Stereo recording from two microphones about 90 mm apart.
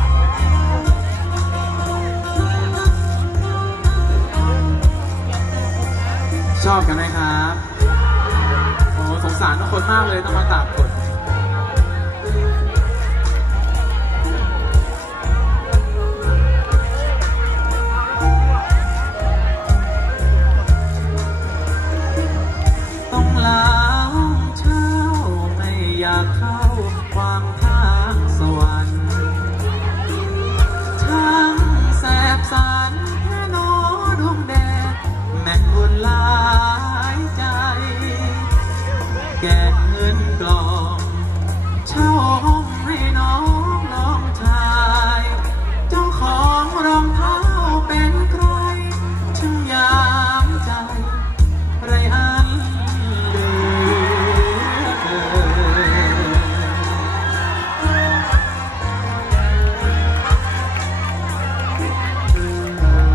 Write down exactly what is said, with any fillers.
ชอบกันไหมครับโอ้สงสารทุกคนมากเลยต้องมาตากฝนต้องลาห้องเช่าไม่อยากเข้าความทางสวรรค์ช่างแสบสันแค่นอดวงแดดแม่คนหลายใจแกะเงินกล่องเช่าห้องให้น้องลองชายเจ้าของรองเท้าเป็นใครช่างยามใจไรอันเหลือเกิน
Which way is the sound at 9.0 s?
15° left (ahead or behind).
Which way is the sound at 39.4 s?
25° left (ahead or behind).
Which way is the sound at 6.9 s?
20° left (ahead or behind).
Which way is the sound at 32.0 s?
20° left (ahead or behind).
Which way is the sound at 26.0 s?
30° left (ahead or behind).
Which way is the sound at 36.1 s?
25° left (ahead or behind).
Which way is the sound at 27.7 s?
25° left (ahead or behind).